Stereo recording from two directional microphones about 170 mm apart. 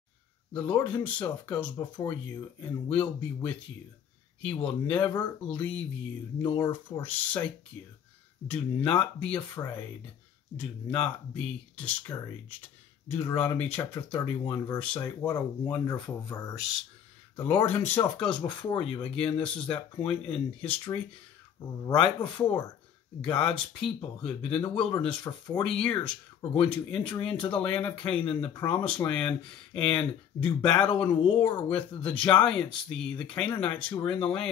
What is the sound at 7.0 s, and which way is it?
Speech, 10° left (ahead or behind).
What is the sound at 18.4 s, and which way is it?
Speech, 30° left (ahead or behind).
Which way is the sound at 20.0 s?
5° left (ahead or behind).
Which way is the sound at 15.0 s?
20° left (ahead or behind).